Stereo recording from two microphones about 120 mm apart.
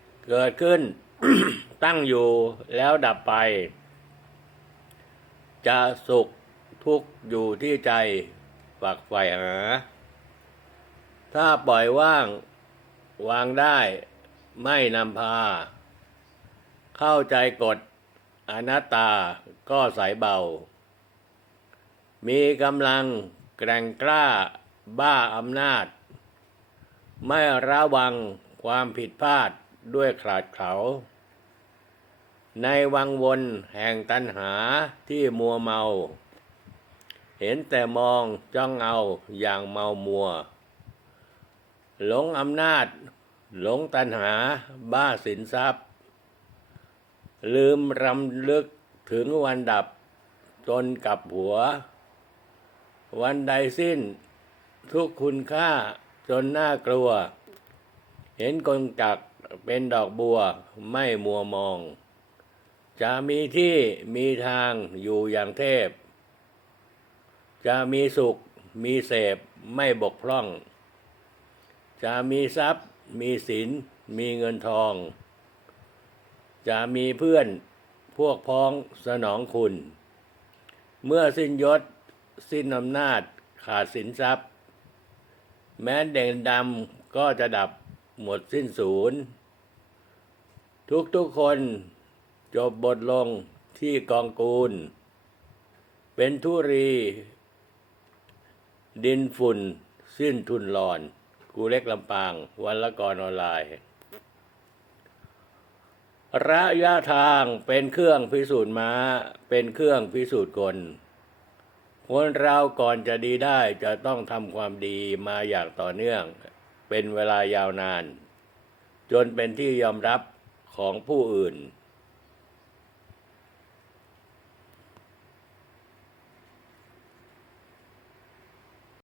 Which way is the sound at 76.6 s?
15° left (ahead or behind).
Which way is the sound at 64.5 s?
15° left (ahead or behind).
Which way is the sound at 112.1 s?
15° left (ahead or behind).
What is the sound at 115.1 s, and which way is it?
Speech, 15° left (ahead or behind).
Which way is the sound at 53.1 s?
15° left (ahead or behind).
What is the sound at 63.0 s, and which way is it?
Speech, 15° left (ahead or behind).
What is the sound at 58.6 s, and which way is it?
Speech, 15° left (ahead or behind).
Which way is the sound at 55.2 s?
15° left (ahead or behind).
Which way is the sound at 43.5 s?
10° left (ahead or behind).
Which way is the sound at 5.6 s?
15° left (ahead or behind).